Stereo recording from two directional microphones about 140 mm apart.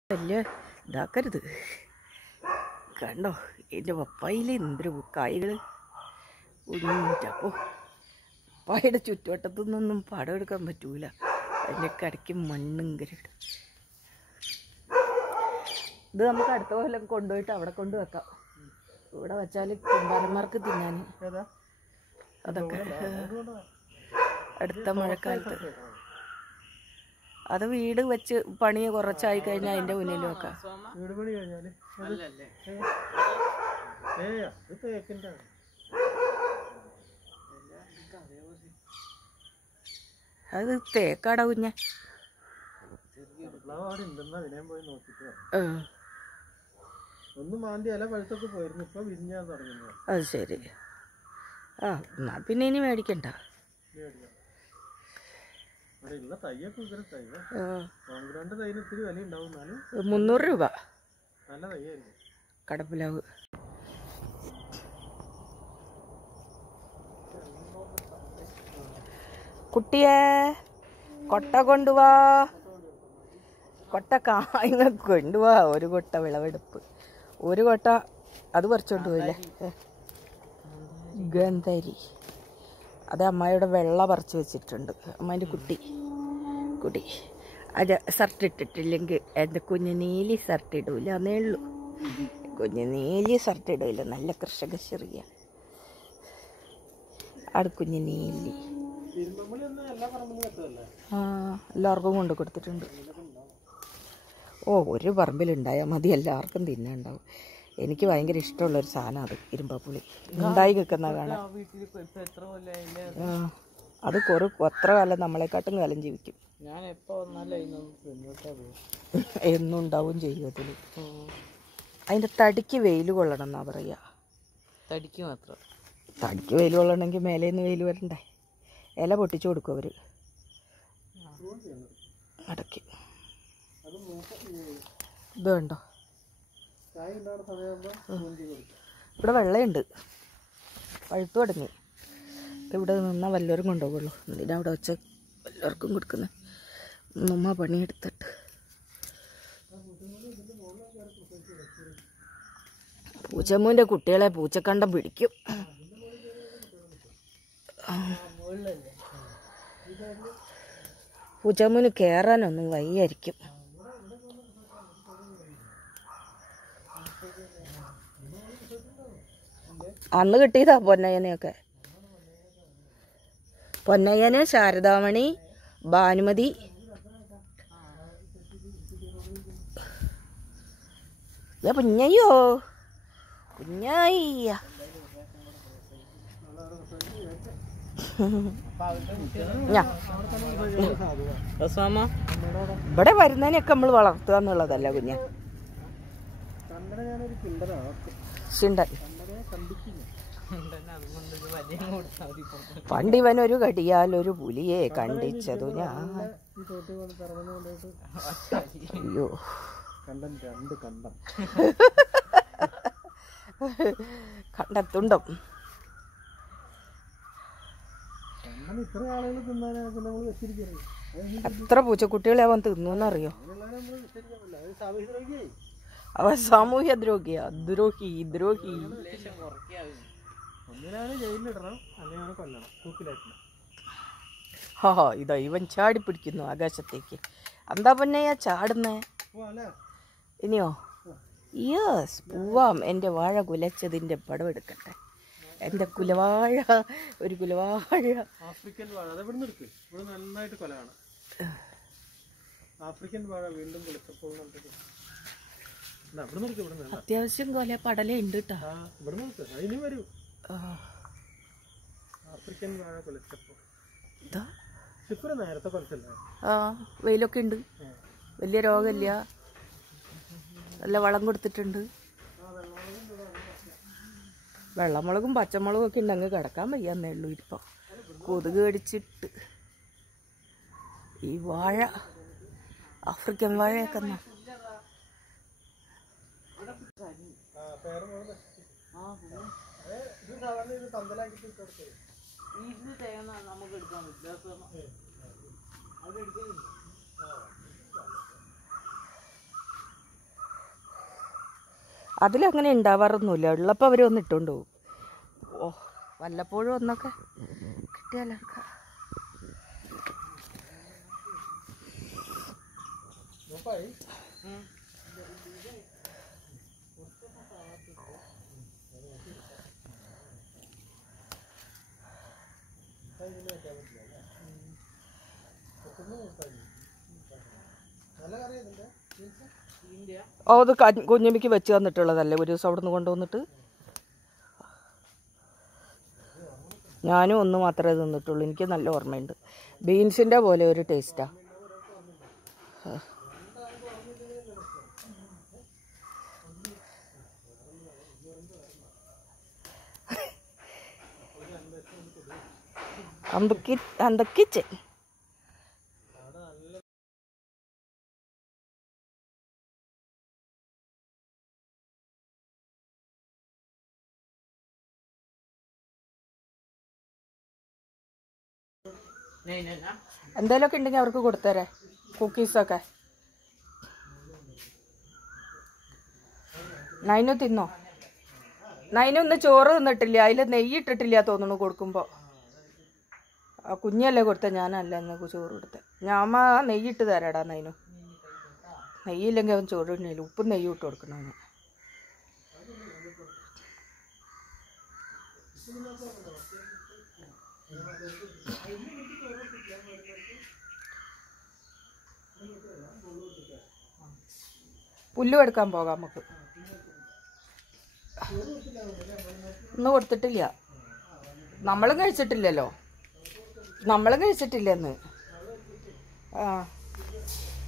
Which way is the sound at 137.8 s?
20° left (ahead or behind).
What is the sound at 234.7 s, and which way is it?
Speech, 10° right (ahead or behind).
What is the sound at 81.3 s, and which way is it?
Speech, 20° left (ahead or behind).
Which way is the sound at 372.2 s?
20° right (ahead or behind).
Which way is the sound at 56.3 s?
15° left (ahead or behind).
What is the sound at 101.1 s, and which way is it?
Speech, 25° left (ahead or behind).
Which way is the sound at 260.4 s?
25° right (ahead or behind).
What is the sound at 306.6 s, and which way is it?
Speech, 5° right (ahead or behind).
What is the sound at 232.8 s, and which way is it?
Owl, 20° left (ahead or behind).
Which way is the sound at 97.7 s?
20° left (ahead or behind).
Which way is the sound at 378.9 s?
15° left (ahead or behind).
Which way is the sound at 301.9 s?
15° right (ahead or behind).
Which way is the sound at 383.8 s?
10° left (ahead or behind).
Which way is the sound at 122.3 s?
10° left (ahead or behind).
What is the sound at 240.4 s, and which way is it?
Speech, 15° left (ahead or behind).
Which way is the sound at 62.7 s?
5° right (ahead or behind).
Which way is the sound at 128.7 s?
15° left (ahead or behind).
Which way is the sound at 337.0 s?
Centre (ahead or behind).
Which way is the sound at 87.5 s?
15° right (ahead or behind).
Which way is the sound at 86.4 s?
Centre (ahead or behind).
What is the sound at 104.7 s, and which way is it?
Speech, 20° left (ahead or behind).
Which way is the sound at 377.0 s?
10° left (ahead or behind).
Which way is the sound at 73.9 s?
15° left (ahead or behind).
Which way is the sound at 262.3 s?
20° right (ahead or behind).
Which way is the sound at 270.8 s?
25° right (ahead or behind).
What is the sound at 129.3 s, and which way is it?
Speech, 15° left (ahead or behind).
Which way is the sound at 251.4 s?
25° right (ahead or behind).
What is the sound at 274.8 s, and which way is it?
Speech, 30° right (ahead or behind).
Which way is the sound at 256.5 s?
50° right (ahead or behind).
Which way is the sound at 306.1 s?
20° left (ahead or behind).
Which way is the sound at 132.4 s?
15° left (ahead or behind).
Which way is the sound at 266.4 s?
25° right (ahead or behind).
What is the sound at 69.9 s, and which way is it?
Speech, 15° left (ahead or behind).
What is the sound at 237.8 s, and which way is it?
Speech, 5° left (ahead or behind).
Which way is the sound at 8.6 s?
30° right (ahead or behind).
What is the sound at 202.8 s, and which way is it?
Speech, 15° left (ahead or behind).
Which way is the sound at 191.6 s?
75° left (ahead or behind).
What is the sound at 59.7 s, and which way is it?
Speech, 5° right (ahead or behind).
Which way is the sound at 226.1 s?
5° left (ahead or behind).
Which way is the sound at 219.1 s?
20° left (ahead or behind).